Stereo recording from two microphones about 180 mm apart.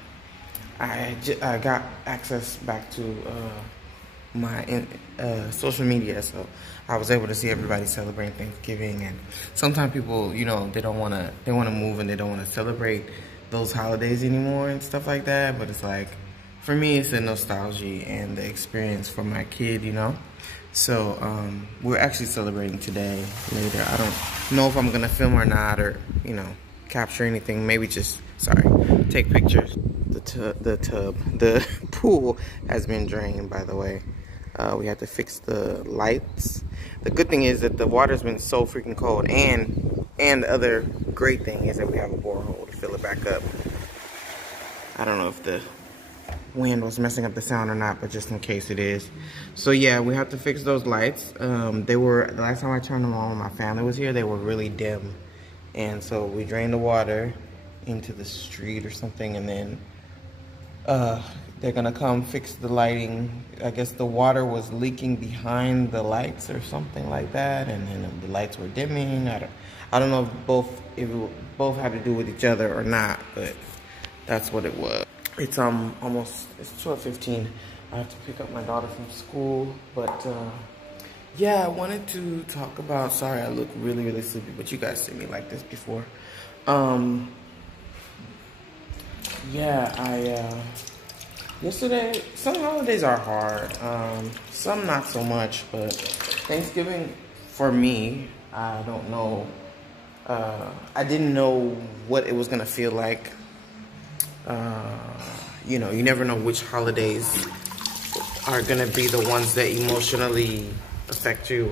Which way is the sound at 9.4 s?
5° right (ahead or behind).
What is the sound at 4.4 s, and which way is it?
Speech, 10° right (ahead or behind).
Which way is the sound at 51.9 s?
15° left (ahead or behind).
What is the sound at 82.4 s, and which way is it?
Speech, 15° right (ahead or behind).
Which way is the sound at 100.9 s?
15° right (ahead or behind).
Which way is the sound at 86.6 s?
25° right (ahead or behind).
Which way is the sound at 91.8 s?
25° right (ahead or behind).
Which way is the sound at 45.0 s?
35° right (ahead or behind).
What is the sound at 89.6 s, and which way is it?
Speech, 20° right (ahead or behind).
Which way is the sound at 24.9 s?
15° right (ahead or behind).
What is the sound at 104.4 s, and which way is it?
Speech, 15° right (ahead or behind).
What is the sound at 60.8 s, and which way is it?
A man's voice, centre (ahead or behind).